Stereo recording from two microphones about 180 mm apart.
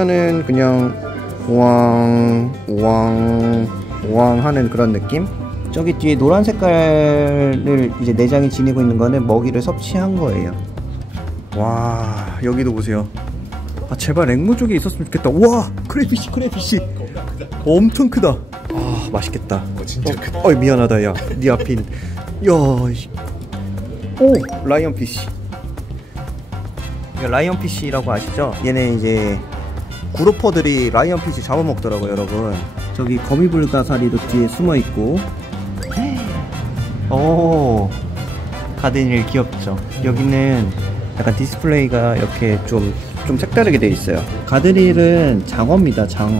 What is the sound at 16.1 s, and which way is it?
Speech, 35° left (ahead or behind).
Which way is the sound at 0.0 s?
5° left (ahead or behind).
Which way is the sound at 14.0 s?
10° left (ahead or behind).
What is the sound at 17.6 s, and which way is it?
Speech, 15° left (ahead or behind).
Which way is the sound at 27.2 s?
Centre (ahead or behind).